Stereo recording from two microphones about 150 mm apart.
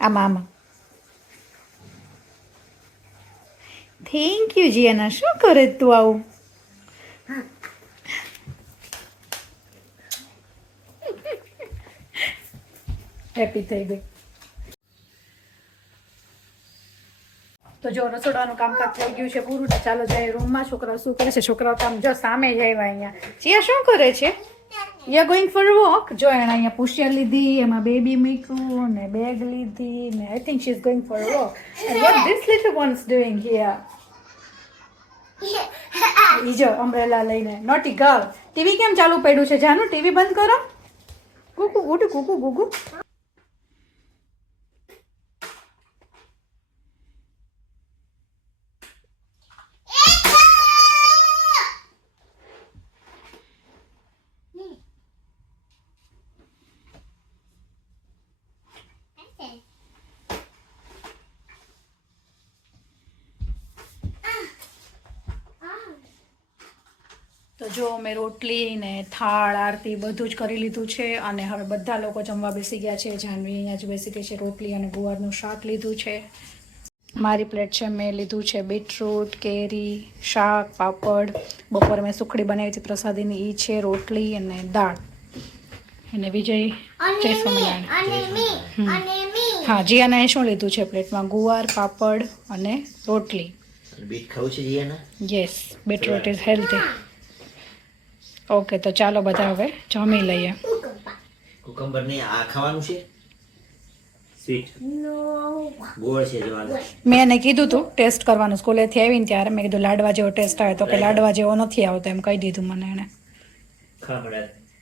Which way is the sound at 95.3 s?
5° right (ahead or behind).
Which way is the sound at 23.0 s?
15° left (ahead or behind).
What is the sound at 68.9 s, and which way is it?
Speech, 5° right (ahead or behind).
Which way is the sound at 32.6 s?
15° left (ahead or behind).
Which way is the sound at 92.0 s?
5° right (ahead or behind).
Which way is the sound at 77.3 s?
5° left (ahead or behind).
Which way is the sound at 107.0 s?
Centre (ahead or behind).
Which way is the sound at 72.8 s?
30° left (ahead or behind).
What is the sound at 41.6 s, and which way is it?
Speech, 20° left (ahead or behind).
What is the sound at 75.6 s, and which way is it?
Speech, 15° left (ahead or behind).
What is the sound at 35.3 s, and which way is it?
Babbling, 10° left (ahead or behind).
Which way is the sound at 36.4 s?
15° left (ahead or behind).